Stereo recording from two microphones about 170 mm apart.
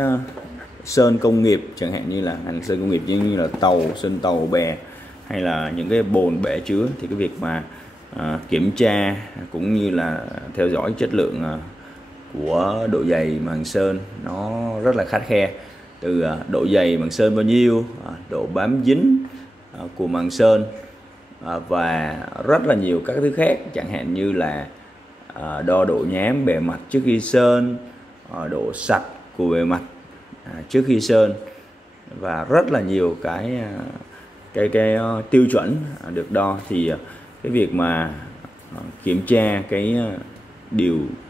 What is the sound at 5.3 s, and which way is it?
Speech, centre (ahead or behind).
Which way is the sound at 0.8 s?
20° left (ahead or behind).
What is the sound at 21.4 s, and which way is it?
Speech, centre (ahead or behind).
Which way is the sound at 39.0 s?
10° left (ahead or behind).